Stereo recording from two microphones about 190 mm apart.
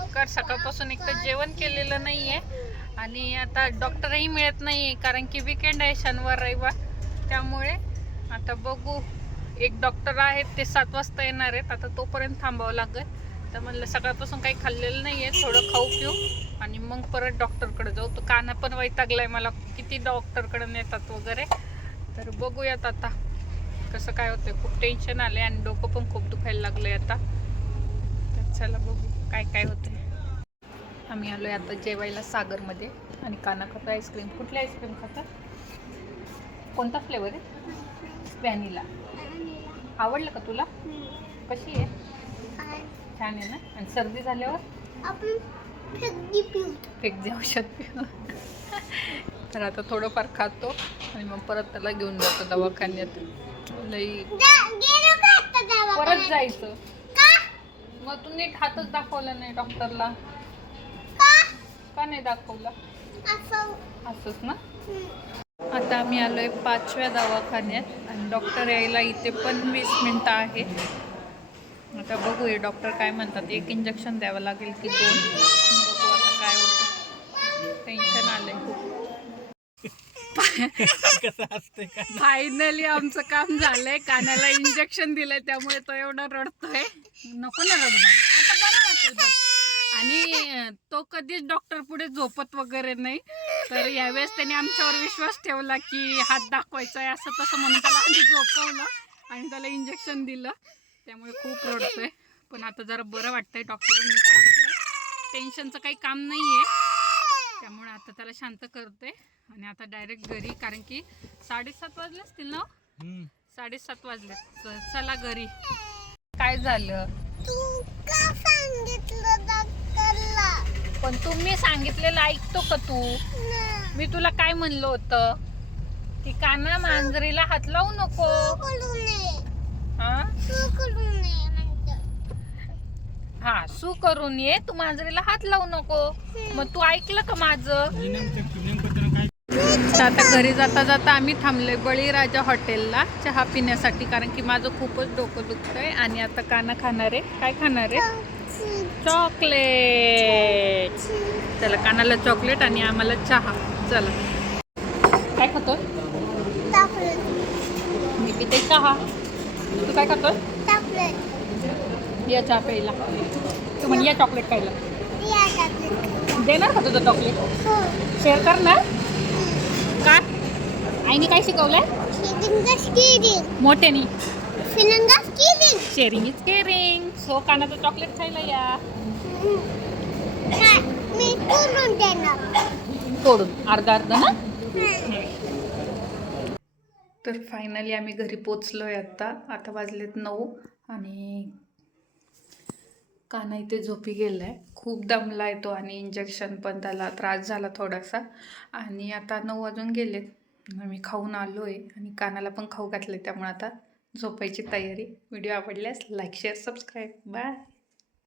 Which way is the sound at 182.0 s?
20° left (ahead or behind).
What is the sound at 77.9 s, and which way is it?
Speech, 5° right (ahead or behind).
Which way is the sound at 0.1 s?
5° left (ahead or behind).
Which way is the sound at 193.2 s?
30° right (ahead or behind).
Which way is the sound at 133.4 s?
10° left (ahead or behind).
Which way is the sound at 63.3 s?
25° right (ahead or behind).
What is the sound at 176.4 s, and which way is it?
Speech, 10° right (ahead or behind).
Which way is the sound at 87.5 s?
30° left (ahead or behind).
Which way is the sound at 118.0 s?
15° right (ahead or behind).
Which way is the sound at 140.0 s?
5° left (ahead or behind).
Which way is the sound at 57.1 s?
25° right (ahead or behind).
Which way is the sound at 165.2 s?
20° left (ahead or behind).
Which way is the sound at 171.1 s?
45° right (ahead or behind).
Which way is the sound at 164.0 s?
5° right (ahead or behind).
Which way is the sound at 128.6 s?
20° right (ahead or behind).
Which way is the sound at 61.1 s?
20° right (ahead or behind).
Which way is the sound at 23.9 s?
5° left (ahead or behind).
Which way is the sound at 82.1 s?
Centre (ahead or behind).